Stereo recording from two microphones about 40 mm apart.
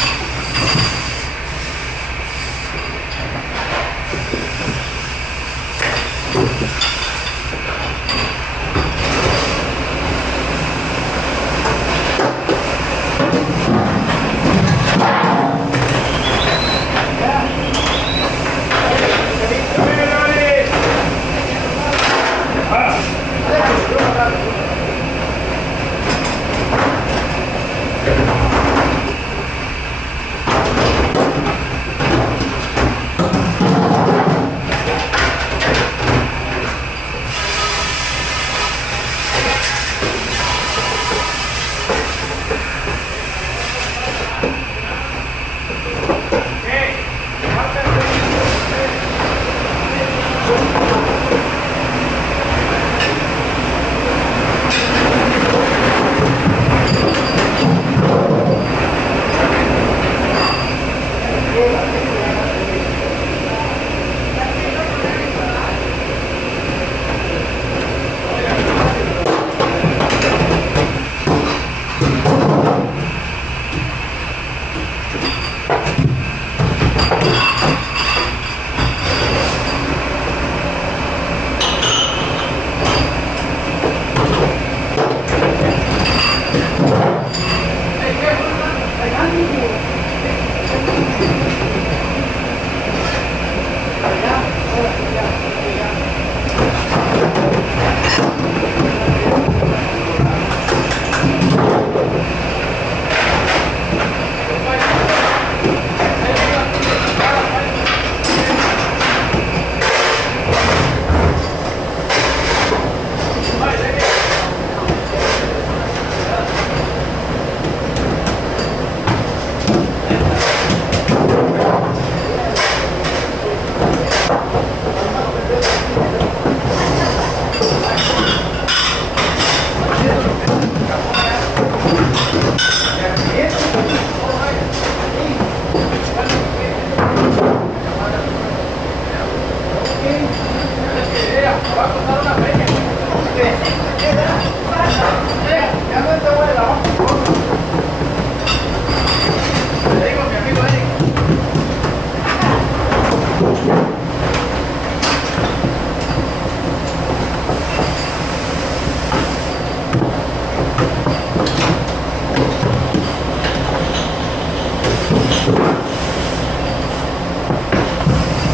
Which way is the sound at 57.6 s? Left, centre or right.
Centre.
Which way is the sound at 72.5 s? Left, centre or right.
Centre.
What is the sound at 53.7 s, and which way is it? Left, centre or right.
Vehicle, centre.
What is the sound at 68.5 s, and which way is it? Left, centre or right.
Train, centre.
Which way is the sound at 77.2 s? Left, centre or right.
Centre.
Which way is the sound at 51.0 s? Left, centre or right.
Centre.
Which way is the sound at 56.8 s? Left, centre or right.
Centre.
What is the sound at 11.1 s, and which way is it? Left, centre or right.
Vehicle, centre.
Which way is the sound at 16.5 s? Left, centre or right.
Centre.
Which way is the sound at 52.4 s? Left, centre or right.
Centre.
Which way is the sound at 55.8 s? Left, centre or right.
Left.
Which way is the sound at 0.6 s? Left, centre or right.
Centre.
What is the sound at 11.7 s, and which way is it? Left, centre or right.
Train, centre.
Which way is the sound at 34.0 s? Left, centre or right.
Centre.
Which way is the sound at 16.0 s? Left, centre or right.
Centre.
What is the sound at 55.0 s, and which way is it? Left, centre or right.
Train, centre.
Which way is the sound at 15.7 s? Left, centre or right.
Centre.